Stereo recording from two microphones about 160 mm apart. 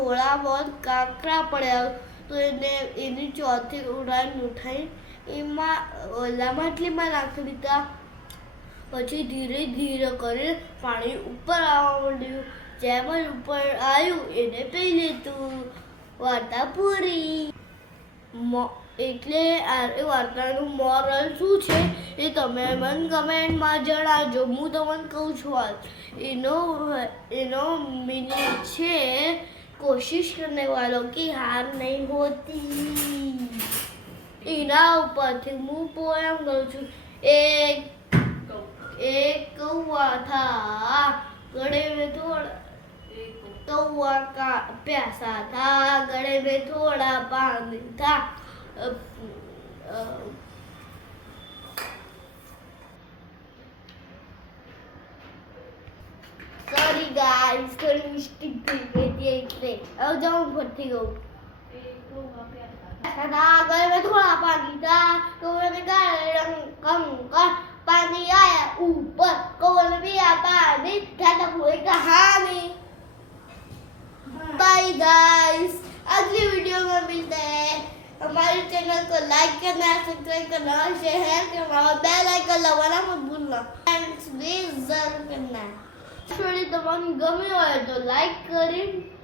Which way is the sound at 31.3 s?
25° left (ahead or behind).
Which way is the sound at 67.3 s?
20° left (ahead or behind).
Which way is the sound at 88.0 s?
30° left (ahead or behind).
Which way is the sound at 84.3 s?
25° left (ahead or behind).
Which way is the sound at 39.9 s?
25° left (ahead or behind).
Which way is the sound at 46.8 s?
30° left (ahead or behind).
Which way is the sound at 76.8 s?
20° left (ahead or behind).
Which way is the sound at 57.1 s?
25° left (ahead or behind).